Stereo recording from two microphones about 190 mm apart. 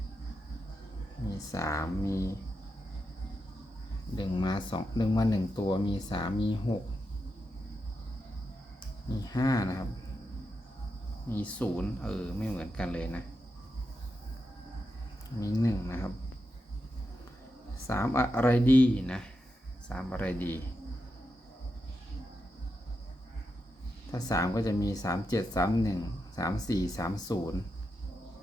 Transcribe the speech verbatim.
มีสามมีดึงมาสองดึงมาหนึ่งตัวมีสามมีหกมีห้านะครับมีศูนย์เออไม่เหมือนกันเลยนะมีหนึ่งนะครับสามอะไรดีนะสามอะไรดีถ้าสามก็จะมีสามเจ็ดสามหนึ่งสามสี่สามศูนย์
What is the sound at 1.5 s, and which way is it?
Speech, 15° left (ahead or behind).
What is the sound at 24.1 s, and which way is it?
Speech, 20° left (ahead or behind).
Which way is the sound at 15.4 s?
15° left (ahead or behind).